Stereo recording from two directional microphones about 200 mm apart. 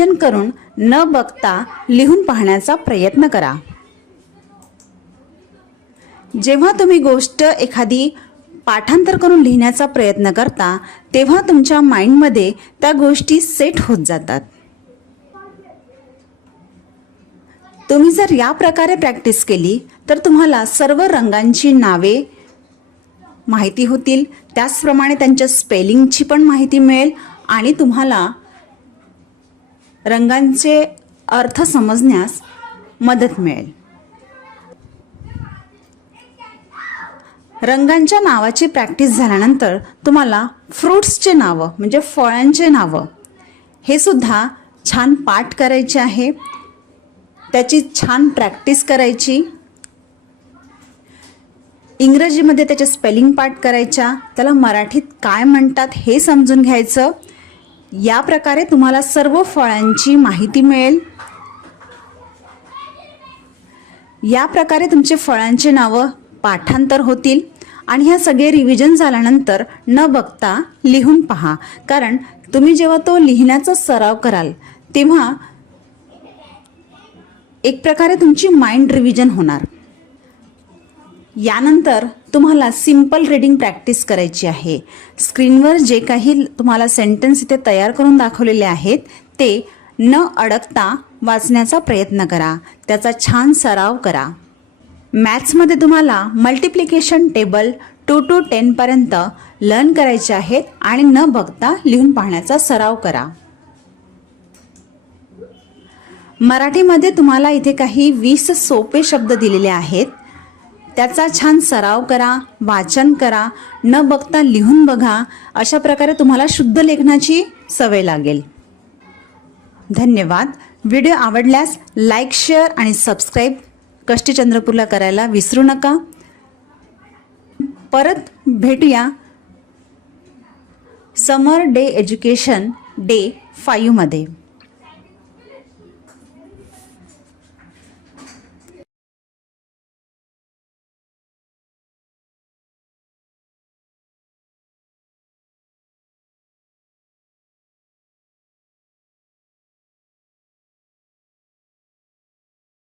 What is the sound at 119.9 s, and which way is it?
A woman's voice, 40° left (ahead or behind).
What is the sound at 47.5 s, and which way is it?
A woman's voice, 40° left (ahead or behind).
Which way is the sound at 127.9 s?
45° left (ahead or behind).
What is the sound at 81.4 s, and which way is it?
A woman's voice, 40° left (ahead or behind).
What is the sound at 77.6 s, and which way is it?
A woman's voice, 45° left (ahead or behind).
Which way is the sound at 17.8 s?
40° left (ahead or behind).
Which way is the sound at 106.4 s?
40° left (ahead or behind).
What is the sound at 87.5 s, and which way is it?
A woman's voice, 45° left (ahead or behind).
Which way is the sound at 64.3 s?
45° left (ahead or behind).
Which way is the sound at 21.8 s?
45° left (ahead or behind).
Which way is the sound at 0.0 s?
40° left (ahead or behind).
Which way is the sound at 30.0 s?
40° left (ahead or behind).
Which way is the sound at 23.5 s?
45° left (ahead or behind).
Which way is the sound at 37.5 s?
45° left (ahead or behind).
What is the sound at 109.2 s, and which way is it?
A woman's voice, 35° left (ahead or behind).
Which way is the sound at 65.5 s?
45° left (ahead or behind).